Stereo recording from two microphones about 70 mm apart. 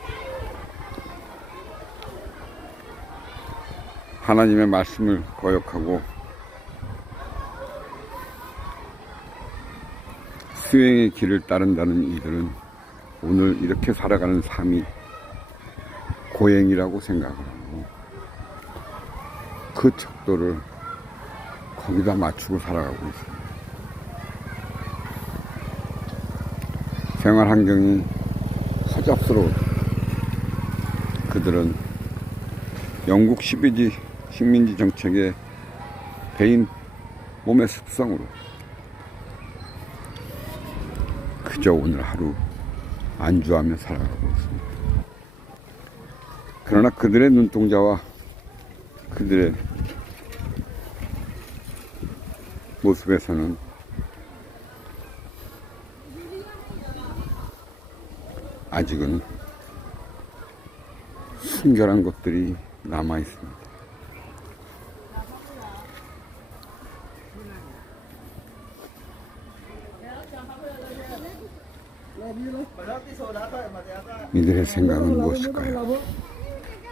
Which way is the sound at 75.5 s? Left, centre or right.
Left.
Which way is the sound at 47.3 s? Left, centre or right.
Left.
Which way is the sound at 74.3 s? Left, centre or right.
Left.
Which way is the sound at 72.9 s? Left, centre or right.
Left.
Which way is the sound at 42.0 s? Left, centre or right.
Left.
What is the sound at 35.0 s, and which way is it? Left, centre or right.
Speech, left.